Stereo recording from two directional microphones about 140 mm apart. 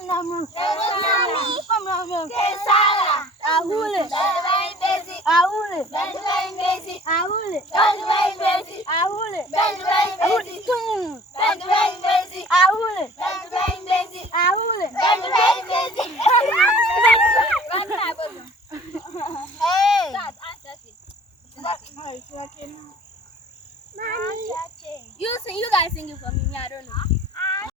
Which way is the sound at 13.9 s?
45° left (ahead or behind).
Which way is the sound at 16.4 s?
5° left (ahead or behind).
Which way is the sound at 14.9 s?
30° left (ahead or behind).